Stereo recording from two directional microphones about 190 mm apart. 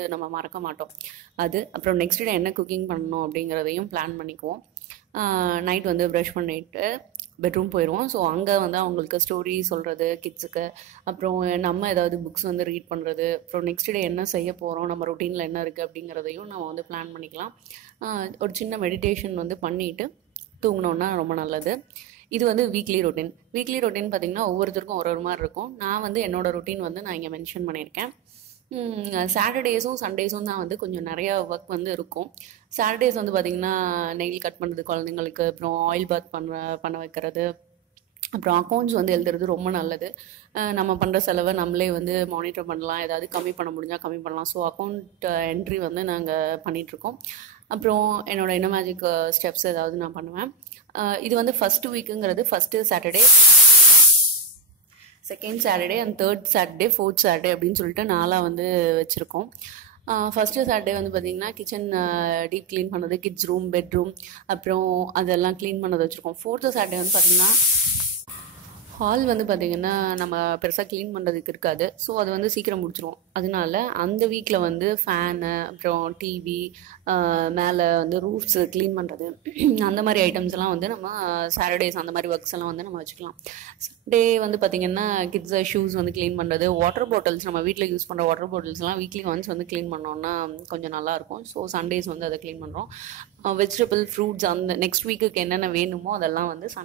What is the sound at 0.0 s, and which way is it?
A woman's voice, 45° right (ahead or behind).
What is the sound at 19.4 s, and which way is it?
A woman's voice, 40° right (ahead or behind).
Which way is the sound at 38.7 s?
40° right (ahead or behind).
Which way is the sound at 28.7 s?
35° right (ahead or behind).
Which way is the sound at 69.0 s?
45° right (ahead or behind).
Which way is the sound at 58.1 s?
50° right (ahead or behind).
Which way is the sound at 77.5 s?
45° right (ahead or behind).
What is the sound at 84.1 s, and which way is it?
A woman's voice, 40° right (ahead or behind).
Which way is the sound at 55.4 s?
50° right (ahead or behind).